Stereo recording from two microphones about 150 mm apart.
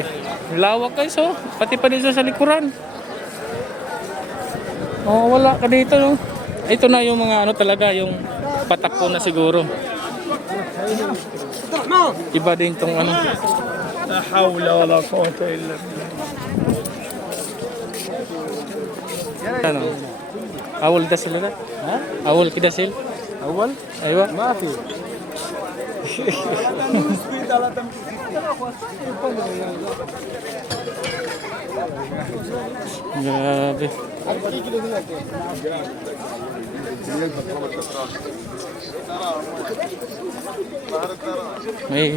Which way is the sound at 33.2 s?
50° right (ahead or behind).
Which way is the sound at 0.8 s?
Centre (ahead or behind).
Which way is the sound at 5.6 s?
20° right (ahead or behind).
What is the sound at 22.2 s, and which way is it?
Speech, 30° right (ahead or behind).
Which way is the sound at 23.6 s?
25° right (ahead or behind).